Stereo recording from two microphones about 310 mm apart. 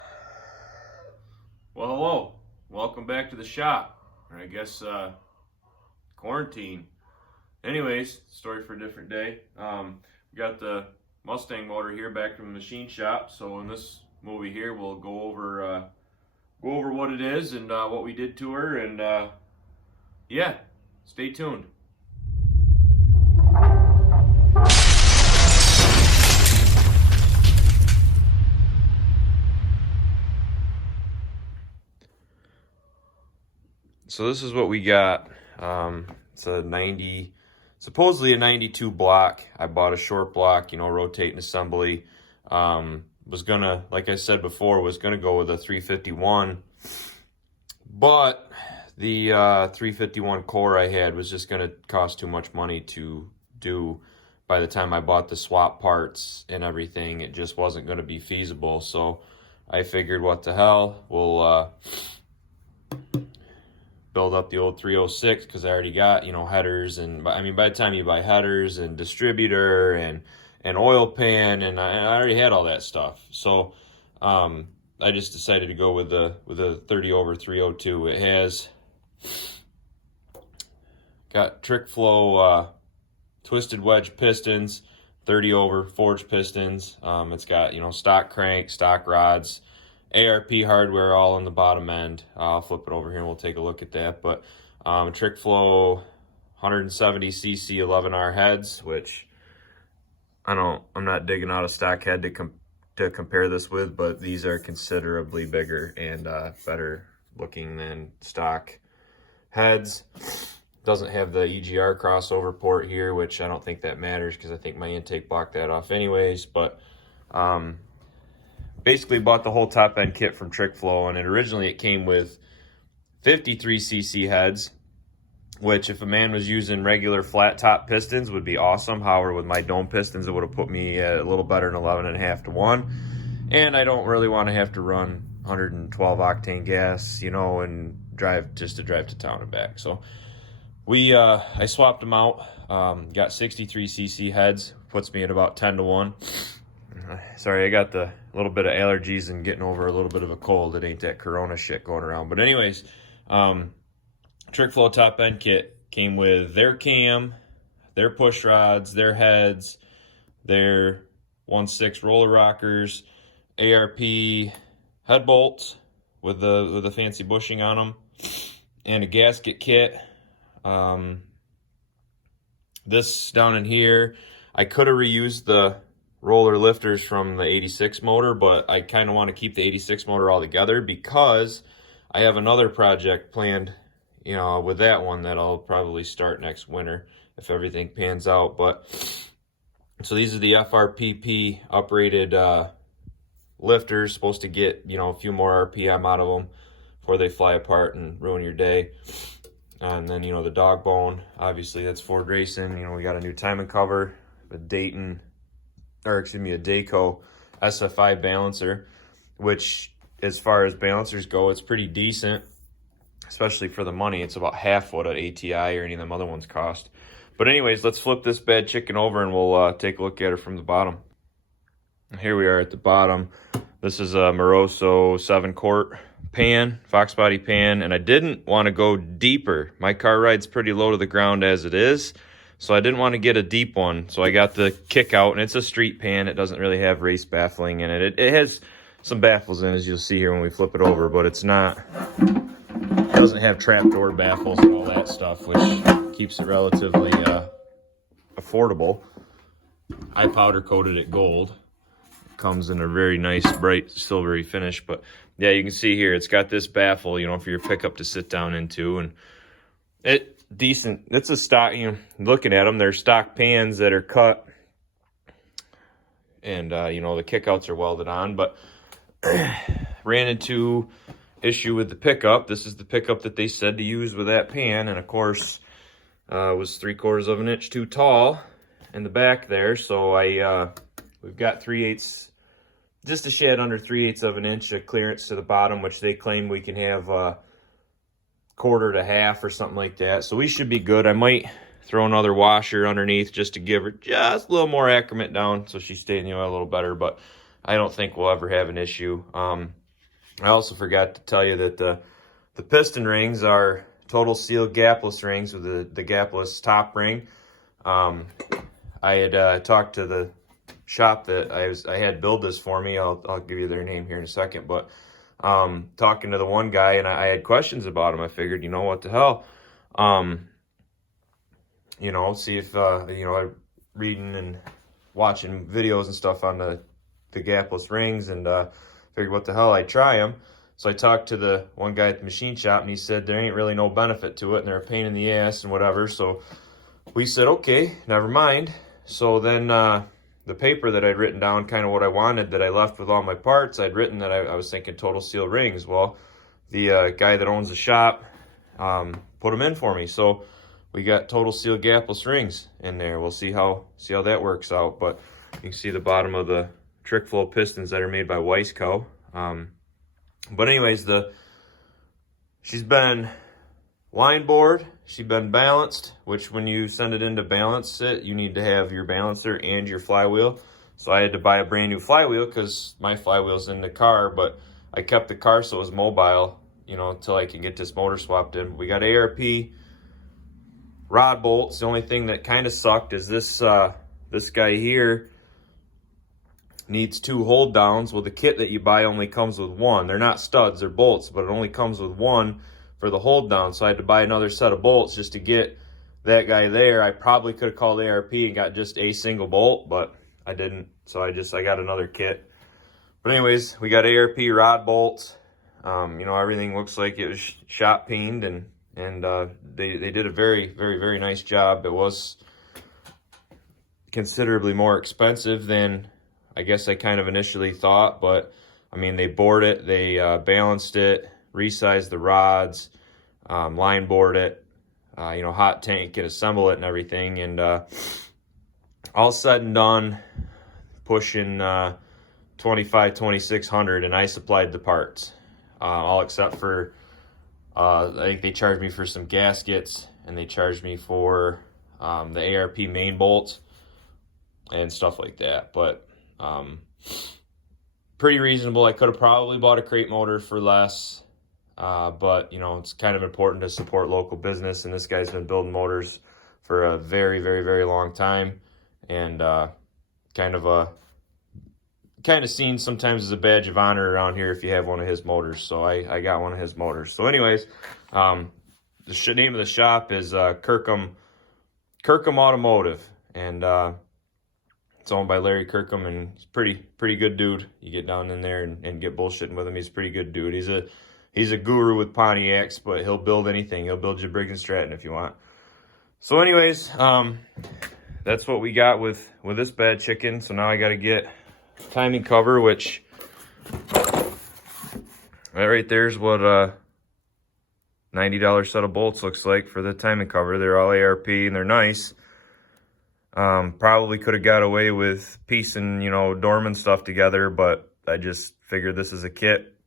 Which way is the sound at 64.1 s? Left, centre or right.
Centre.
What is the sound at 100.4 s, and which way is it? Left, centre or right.
Speech, centre.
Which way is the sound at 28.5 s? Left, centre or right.
Centre.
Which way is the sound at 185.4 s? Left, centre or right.
Centre.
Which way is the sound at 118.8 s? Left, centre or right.
Centre.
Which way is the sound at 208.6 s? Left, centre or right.
Centre.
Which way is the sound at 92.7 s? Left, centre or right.
Centre.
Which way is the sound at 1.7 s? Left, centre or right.
Centre.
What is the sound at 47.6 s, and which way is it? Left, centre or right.
Speech, centre.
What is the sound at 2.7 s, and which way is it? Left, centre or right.
Speech, centre.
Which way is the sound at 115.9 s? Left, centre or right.
Centre.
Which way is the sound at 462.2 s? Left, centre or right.
Centre.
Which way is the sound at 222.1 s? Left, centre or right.
Centre.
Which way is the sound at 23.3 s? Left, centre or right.
Centre.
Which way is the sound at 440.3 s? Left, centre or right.
Centre.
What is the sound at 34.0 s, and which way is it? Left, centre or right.
Speech, centre.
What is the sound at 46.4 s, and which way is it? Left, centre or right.
Gasp, centre.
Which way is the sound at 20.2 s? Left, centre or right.
Centre.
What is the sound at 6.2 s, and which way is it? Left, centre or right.
Speech, centre.